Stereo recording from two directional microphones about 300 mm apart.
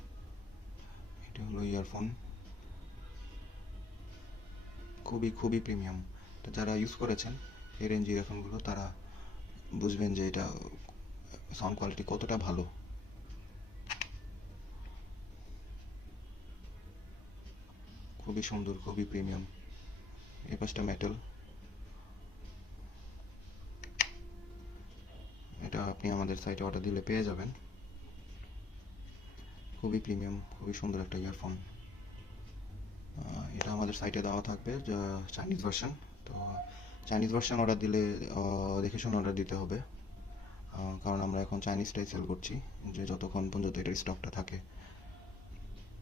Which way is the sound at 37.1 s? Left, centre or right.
Left.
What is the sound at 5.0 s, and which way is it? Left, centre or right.
Speech, left.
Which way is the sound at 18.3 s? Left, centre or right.
Left.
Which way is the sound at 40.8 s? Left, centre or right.
Left.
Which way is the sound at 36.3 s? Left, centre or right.
Left.